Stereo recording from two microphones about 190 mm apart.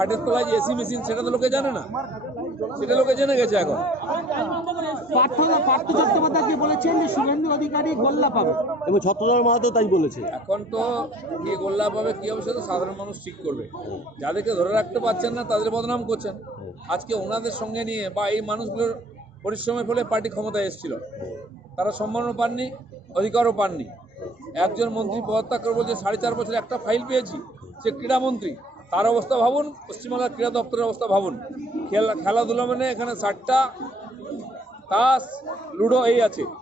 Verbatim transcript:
কাঠের তলায় যে এসি মেশিন সেটা তো লোকে জানে না, সেটা লোকে জেনে গেছে এখন। পার্থ পার্থ চট্টোপাধ্যায় বলেছেন যে শুভেন্দু অধিকারী গোল্লা পাবে এবং ছত্রধর মাহাতো তাই বলেছে। এখন তো কে গোল্লা পাবে কি হবে সেটা সাধারণ মানুষ ঠিক করবে। যাদেরকে ধরে রাখতে পারছেন না তাদের বদনাম করছেন। আজকে ওনাদের সঙ্গে নিয়ে বা এই মানুষগুলোর পরিশ্রমের ফলে পার্টি ক্ষমতায় এসেছিল, তারা সম্মানও পাননি, অধিকারও পাননি। একজন মন্ত্রী পদত্যাগ করে বলছে সাড়ে চার বছরে একটা ফাইল পেয়েছি, সে ক্রীড়ামন্ত্রী। তার অবস্থা ভাবুন, পশ্চিমবাংলার ক্রীড়া দপ্তরের অবস্থা ভাবুন। খেলা খেলাধুলা মানে এখানে ষাটটা তাস লুডো এই আছে।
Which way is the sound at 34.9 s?
5° right (ahead or behind).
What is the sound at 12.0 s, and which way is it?
A man's voice, 5° right (ahead or behind).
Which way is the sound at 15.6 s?
30° right (ahead or behind).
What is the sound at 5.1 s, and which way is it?
Speech, 55° left (ahead or behind).